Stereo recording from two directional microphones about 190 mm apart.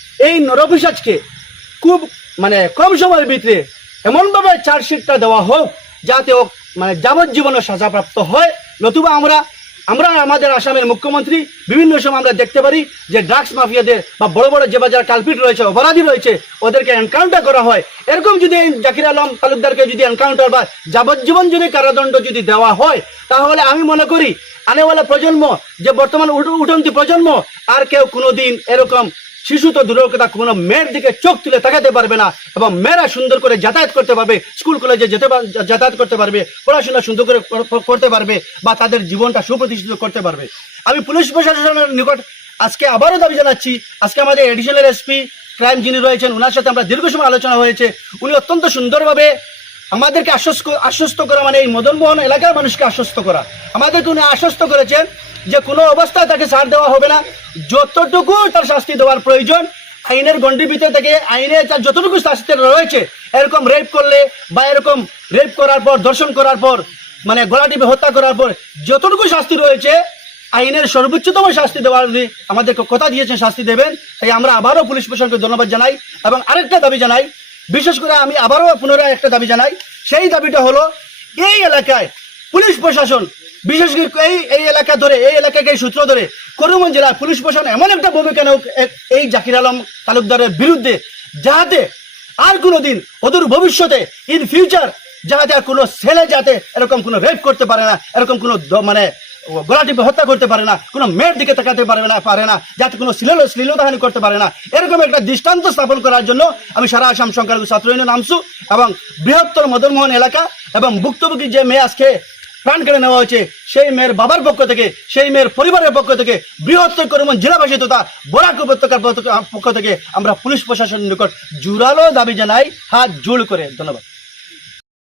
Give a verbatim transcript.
এই নরপিশাচকে খুব মানে কম সময়ের ভিতরে এমনভাবে চার্জশিটটা দেওয়া হোক যাতে ও মানে যাবজ্জীবনের সাজাপ্রাপ্ত হয়, নতুবা আমরা আমরা আমাদের আসামের মুখ্যমন্ত্রী বিভিন্ন সময় আমরা দেখতে পারি যে ড্রাগস মাফিয়াদের বা বড় বড় যে বাজার কালপিট রয়েছে, অপরাধী রয়েছে, ওদেরকে এনকাউন্টার করা হয়। এরকম যদি জাকির আলম তালুকদারকে যদি এনকাউন্টার বা যাবজ্জীবন যদি কারাদণ্ড যদি দেওয়া হয়, তাহলে আমি মনে করি আনেওয়ালা প্রজন্ম, যে বর্তমান উঠন্তি প্রজন্ম, আর কেউ কোনোদিন এরকম শিশু তো দূরের কথা কোনো মেয়ের দিকে চোখ তুলে তাকাতে পারবে না, এবং মেয়েরা সুন্দর করে যাতায়াত করতে পারবে, স্কুল কলেজে যেতে যাতায়াত করতে পারবে, পড়াশোনা সুন্দর করে করতে পারবে, বা তাদের জীবনটা সুপ্রতিষ্ঠিত করতে পারবে। আমি পুলিশ প্রশাসনের নিকট আজকে আবারও দাবি জানাচ্ছি, আজকে আমাদের এডিশনাল এসপি ক্রাইম যিনি রয়েছেন, ওনার সাথে আমরা দীর্ঘ সময় আলোচনা হয়েছে। উনি অত্যন্ত সুন্দরভাবে আমাদেরকে আশ্বস্ত আশ্বস্ত করা, মানে এই মদনমোহন এলাকার মানুষকে আশ্বস্ত করা, আমাদেরকে উনি আশ্বস্ত করেছেন যে কোনো অবস্থায় তাকে ছাড় দেওয়া হবে না, যতটুকু তার শাস্তি দেওয়ার প্রয়োজন আইনের গণ্ডির ভিতরে থেকে আইনে তার যতটুকু শাস্তি রয়েছে, এরকম রেপ করলে বা এরকম রেপ করার পর, ধর্ষণ করার পর, মানে গলা টিপে হত্যা করার পর যতটুকু শাস্তি রয়েছে আইনের সর্বোচ্চতম শাস্তি দেওয়ার আমাদেরকে কথা দিয়েছেন, শাস্তি দেবেন। তাই আমরা আবারও পুলিশ প্রশাসনকে ধন্যবাদ জানাই। এবং আরেকটা দাবি জানাই, বিশেষ করে আমি আবারও পুনরায় একটা দাবি জানাই, সেই দাবিটা হলো এই এলাকায় পুলিশ প্রশাসন, বিশেষ করে এই এই এলাকা ধরে এই এলাকাকে এই সূত্র ধরে করিমগঞ্জ জেলার পুলিশ প্রশাসন এমন একটা ভূমিকা নেওক এই জাকির আলম তালুকদারের বিরুদ্ধে, যাতে আর কোনোদিন অদূর ভবিষ্যতে ইন ফিউচার যাতে আর কোনো ছেলে যাতে এরকম কোনো রেপ করতে পারে না, এরকম কোনো মানে গলা টিপে হত্যা করতে পারে না, কোনো মেয়ের দিকে তাকাতে পারবে না পারে না যাতে কোনো শ্লীল শ্লীলতাহানি করতে পারে না, এরকম একটা দৃষ্টান্ত স্থাপন করার জন্য আমি সারা আসাম সংখ্যালঘু ছাত্র ইউনিয়ন আমসু এবং বৃহত্তর মদনমোহন এলাকা এবং ভুক্তভোগী যে মেয়ে আজকে প্রাণ কেড়ে নেওয়া হয়েছে, সেই মেয়ের বাবার পক্ষ থেকে, সেই মেয়ের পরিবারের পক্ষ থেকে, বৃহত্তর করিমগঞ্জ জেলাবাসী তথা বরাক উপত্যকার পক্ষ থেকে আমরা পুলিশ প্রশাসনের নিকট জোরালো দাবি জানাই, হাত জোড় করে। ধন্যবাদ।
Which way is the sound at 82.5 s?
40° left (ahead or behind).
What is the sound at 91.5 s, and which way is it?
A man's voice, 40° left (ahead or behind).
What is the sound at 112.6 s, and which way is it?
A man's voice, 35° left (ahead or behind).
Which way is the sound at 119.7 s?
40° left (ahead or behind).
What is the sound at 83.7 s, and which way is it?
A man's voice, 40° left (ahead or behind).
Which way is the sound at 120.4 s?
35° left (ahead or behind).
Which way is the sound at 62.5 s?
30° left (ahead or behind).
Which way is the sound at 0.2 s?
30° left (ahead or behind).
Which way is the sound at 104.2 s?
35° left (ahead or behind).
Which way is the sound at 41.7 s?
40° left (ahead or behind).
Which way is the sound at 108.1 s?
40° left (ahead or behind).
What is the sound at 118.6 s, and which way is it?
A man's voice, 15° left (ahead or behind).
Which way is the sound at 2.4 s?
30° left (ahead or behind).